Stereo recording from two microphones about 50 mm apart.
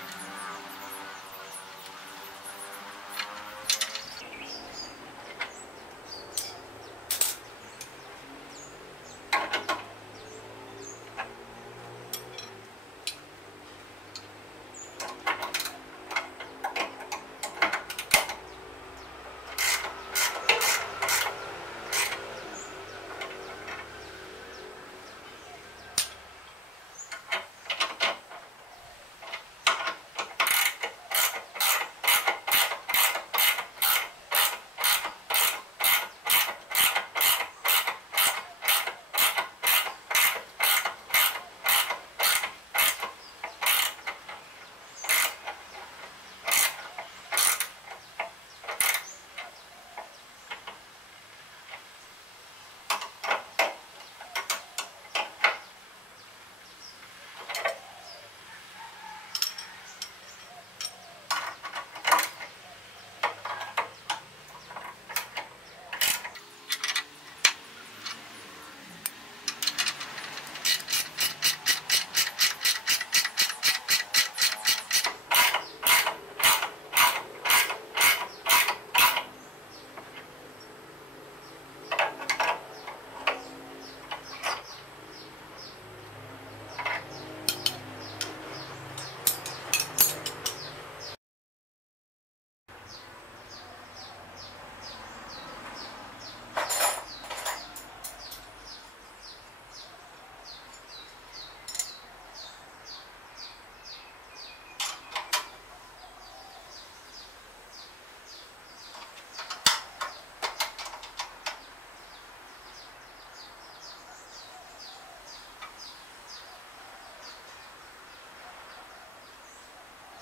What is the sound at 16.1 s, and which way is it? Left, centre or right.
Tick-tock, centre.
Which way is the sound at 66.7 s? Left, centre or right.
Centre.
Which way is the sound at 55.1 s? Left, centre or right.
Centre.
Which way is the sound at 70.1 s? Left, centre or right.
Centre.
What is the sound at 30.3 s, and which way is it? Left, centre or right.
Mechanisms, centre.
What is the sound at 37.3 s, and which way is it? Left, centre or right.
Mechanisms, centre.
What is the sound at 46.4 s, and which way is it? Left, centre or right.
Mechanisms, centre.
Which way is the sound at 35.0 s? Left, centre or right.
Centre.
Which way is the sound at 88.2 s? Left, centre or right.
Left.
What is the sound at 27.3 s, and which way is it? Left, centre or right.
Mechanisms, centre.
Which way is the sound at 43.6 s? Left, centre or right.
Centre.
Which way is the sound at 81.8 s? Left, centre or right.
Centre.